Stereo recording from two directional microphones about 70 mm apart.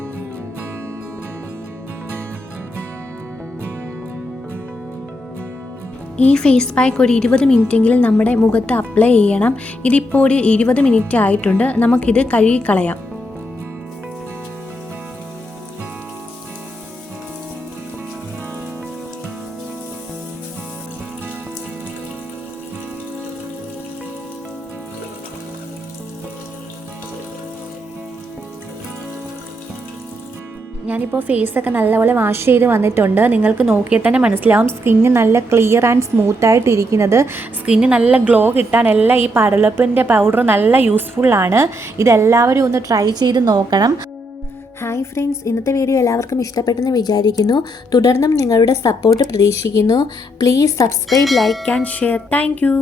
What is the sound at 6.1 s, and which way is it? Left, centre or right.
A woman's voice, centre.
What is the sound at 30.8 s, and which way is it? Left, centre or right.
A woman's voice, right.